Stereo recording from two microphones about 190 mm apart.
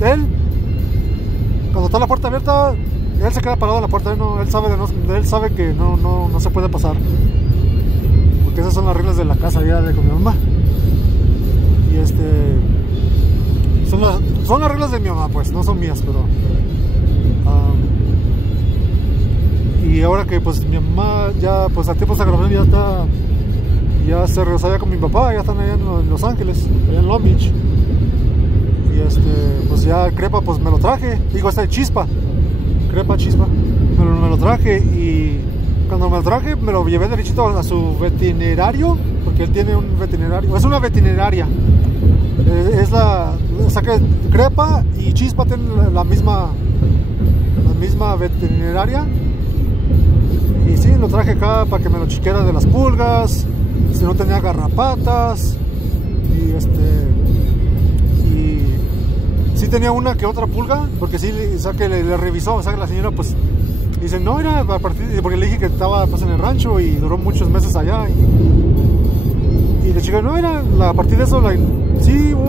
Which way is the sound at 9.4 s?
15° left (ahead or behind).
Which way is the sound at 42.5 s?
15° right (ahead or behind).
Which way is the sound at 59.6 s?
15° right (ahead or behind).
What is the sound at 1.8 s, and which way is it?
Speech, 20° right (ahead or behind).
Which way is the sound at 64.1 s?
15° right (ahead or behind).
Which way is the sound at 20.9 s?
30° right (ahead or behind).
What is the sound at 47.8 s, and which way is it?
Speech, 15° right (ahead or behind).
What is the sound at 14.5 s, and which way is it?
Speech, 5° right (ahead or behind).